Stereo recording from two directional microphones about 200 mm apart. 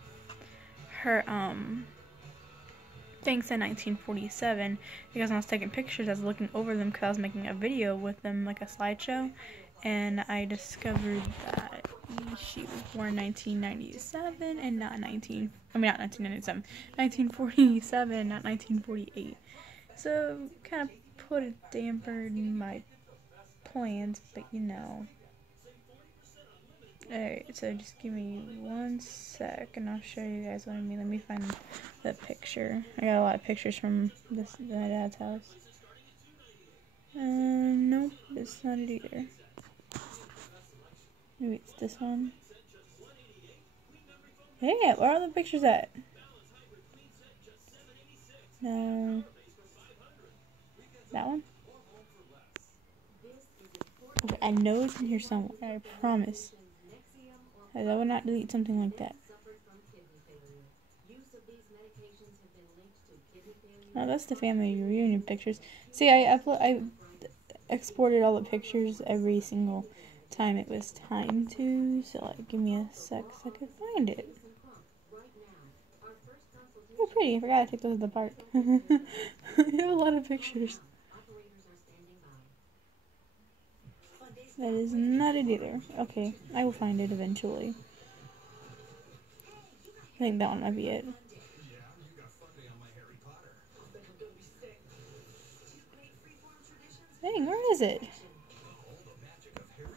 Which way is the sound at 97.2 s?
25° right (ahead or behind).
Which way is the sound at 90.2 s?
25° right (ahead or behind).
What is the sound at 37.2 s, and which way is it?
Speech, 30° right (ahead or behind).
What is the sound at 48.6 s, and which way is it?
Speech, 35° right (ahead or behind).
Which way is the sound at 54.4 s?
25° right (ahead or behind).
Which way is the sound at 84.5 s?
20° right (ahead or behind).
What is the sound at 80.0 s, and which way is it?
Speech, 20° right (ahead or behind).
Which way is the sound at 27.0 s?
Centre (ahead or behind).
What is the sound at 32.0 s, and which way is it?
Speech, 25° right (ahead or behind).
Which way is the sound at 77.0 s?
25° right (ahead or behind).